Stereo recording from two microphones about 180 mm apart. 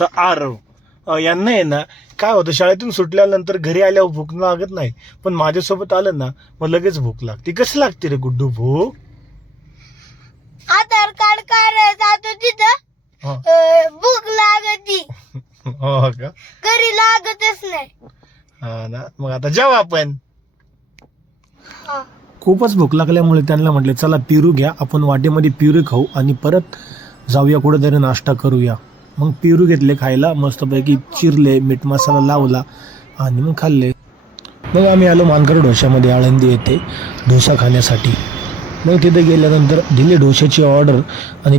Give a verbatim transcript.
आरव यांना आहे ना काय होतं, शाळेतून सुटल्यानंतर घरी आल्यावर भूक लागत नाही, पण माझ्यासोबत आलं ना मग लगेच भूक लागते. कशी लागते रे गुड्डू भूक? आधार कार्ड काढायला जातो तिथं भूक लागती. हो का? घरी लागतच नाही. हा ना, मग आता जाऊ आपण. खूपच भूक लागल्यामुळे त्यांना म्हटलं चला पेरू घ्या, आपण वाटेमध्ये पेरू खाऊ आणि परत जाऊया कुठेतरी नाश्ता करूया. मग पेरू घेतले खायला, मस्तपैकी चिरले, मीठ मसाला लावला आणि मग खाल्ले. मग आम्ही आलो मानकर डोशामध्ये आळंदी येथे डोसा खाण्यासाठी. मग तिथे गेल्यानंतर दिली डोशाची ऑर्डर आणि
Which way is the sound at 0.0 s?
Centre (ahead or behind).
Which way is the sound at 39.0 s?
50° right (ahead or behind).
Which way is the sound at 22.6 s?
10° right (ahead or behind).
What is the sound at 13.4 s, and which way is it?
Female singing, 20° left (ahead or behind).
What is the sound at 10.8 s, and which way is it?
Child singing, 20° left (ahead or behind).